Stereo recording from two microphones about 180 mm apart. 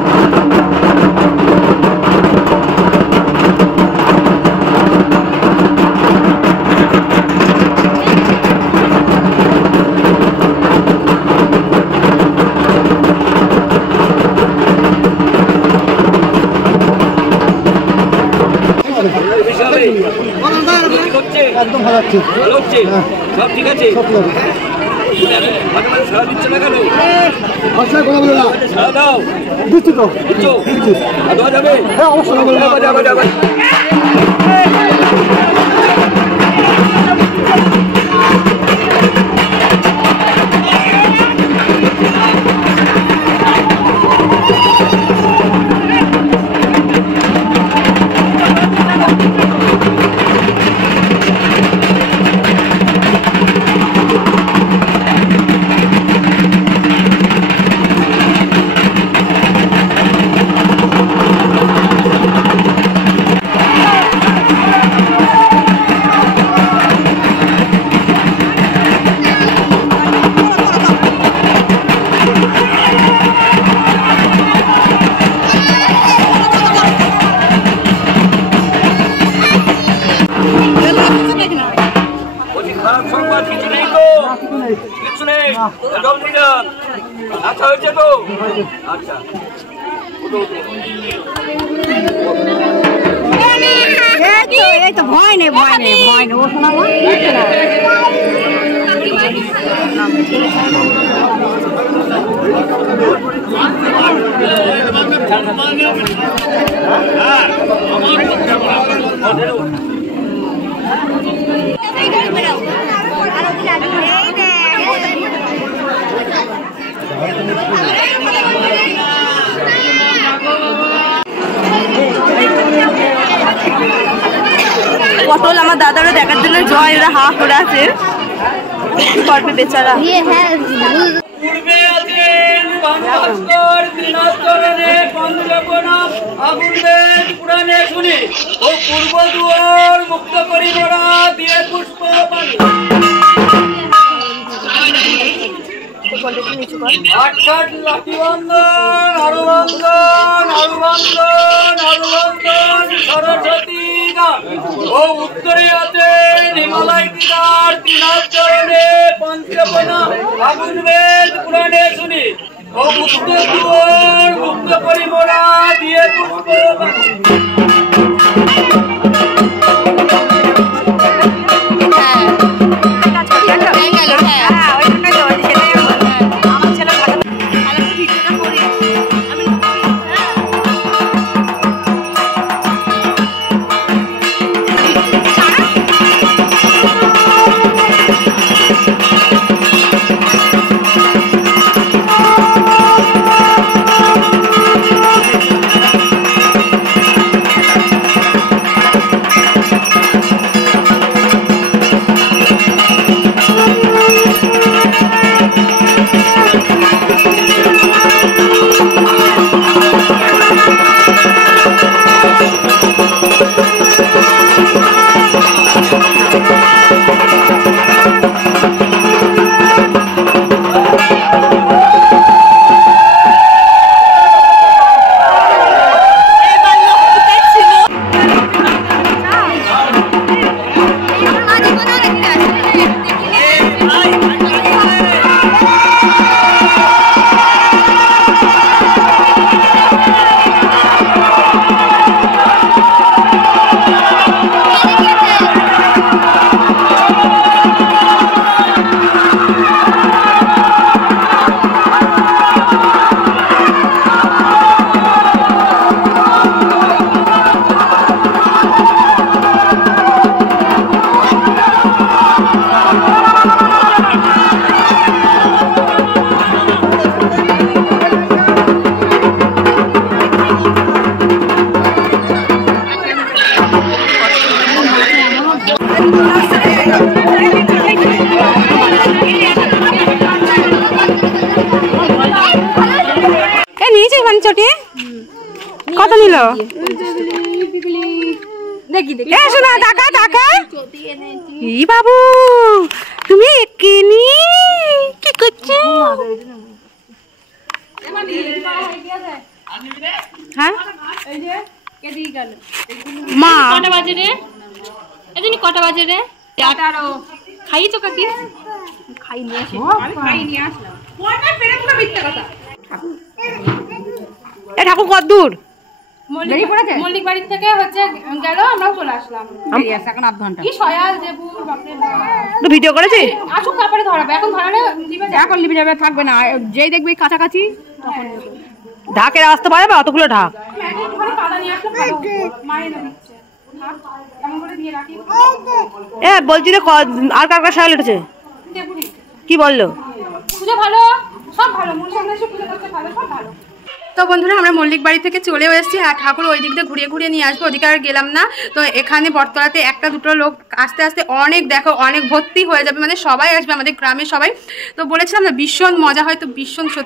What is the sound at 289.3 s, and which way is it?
Speech, 10° left (ahead or behind).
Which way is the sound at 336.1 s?
Centre (ahead or behind).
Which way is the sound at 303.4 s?
15° left (ahead or behind).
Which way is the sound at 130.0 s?
25° right (ahead or behind).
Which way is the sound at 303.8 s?
30° right (ahead or behind).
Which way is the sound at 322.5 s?
Centre (ahead or behind).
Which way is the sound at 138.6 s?
10° left (ahead or behind).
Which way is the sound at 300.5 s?
15° left (ahead or behind).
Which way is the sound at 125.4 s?
15° left (ahead or behind).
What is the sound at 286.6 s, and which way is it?
Speech, 40° left (ahead or behind).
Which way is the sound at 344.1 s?
Centre (ahead or behind).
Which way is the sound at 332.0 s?
90° left.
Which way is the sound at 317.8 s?
5° left (ahead or behind).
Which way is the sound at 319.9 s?
75° left (ahead or behind).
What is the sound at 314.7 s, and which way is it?
A woman's voice, centre (ahead or behind).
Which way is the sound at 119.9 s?
65° left (ahead or behind).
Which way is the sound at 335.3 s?
45° left (ahead or behind).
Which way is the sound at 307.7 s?
20° right (ahead or behind).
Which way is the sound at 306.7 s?
Centre (ahead or behind).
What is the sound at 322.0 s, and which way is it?
A child's voice, 55° left (ahead or behind).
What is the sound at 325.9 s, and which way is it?
A woman's voice, 80° left.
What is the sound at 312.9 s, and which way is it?
Children playing, 60° left (ahead or behind).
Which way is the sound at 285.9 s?
10° left (ahead or behind).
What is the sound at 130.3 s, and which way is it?
A child's voice, 50° right (ahead or behind).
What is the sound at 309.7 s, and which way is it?
A woman's voice, 25° left (ahead or behind).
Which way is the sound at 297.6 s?
5° left (ahead or behind).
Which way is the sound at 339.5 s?
5° left (ahead or behind).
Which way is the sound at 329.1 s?
5° left (ahead or behind).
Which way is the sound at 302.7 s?
10° right (ahead or behind).